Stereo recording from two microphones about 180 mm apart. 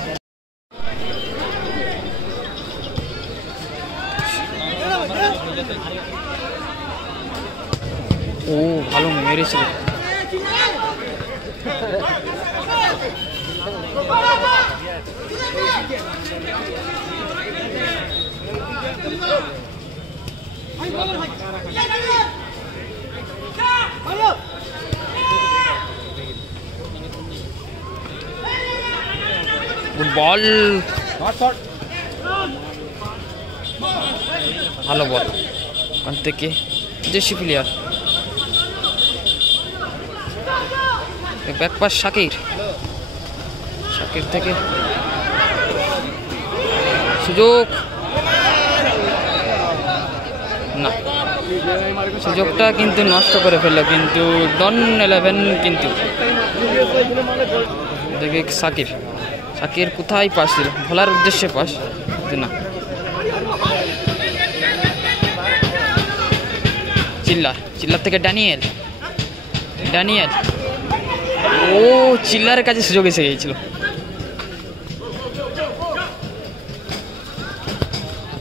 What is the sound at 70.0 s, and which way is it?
Speech, centre (ahead or behind).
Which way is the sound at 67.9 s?
Centre (ahead or behind).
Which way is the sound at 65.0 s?
65° right (ahead or behind).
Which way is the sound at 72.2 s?
Centre (ahead or behind).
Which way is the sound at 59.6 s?
Centre (ahead or behind).